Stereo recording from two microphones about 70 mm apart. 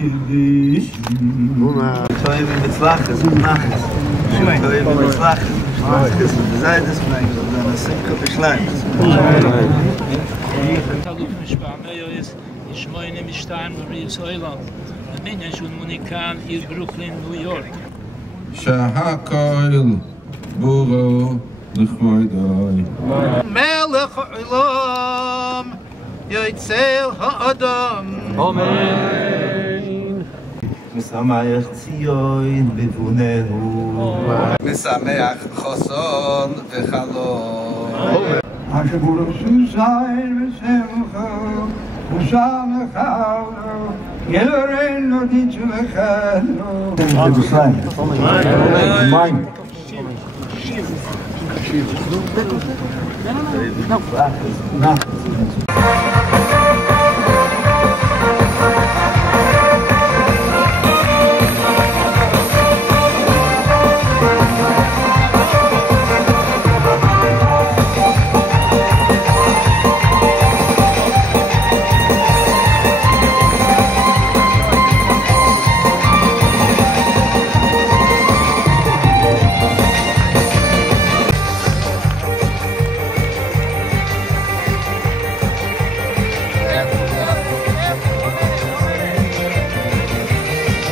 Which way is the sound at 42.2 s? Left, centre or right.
Centre.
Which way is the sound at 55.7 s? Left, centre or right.
Right.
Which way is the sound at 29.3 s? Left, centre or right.
Right.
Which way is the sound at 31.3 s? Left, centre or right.
Centre.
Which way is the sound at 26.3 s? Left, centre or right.
Centre.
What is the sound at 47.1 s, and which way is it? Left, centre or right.
Speech, right.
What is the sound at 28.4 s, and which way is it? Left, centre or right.
Mantra, right.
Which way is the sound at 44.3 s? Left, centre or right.
Centre.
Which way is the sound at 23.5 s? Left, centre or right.
Centre.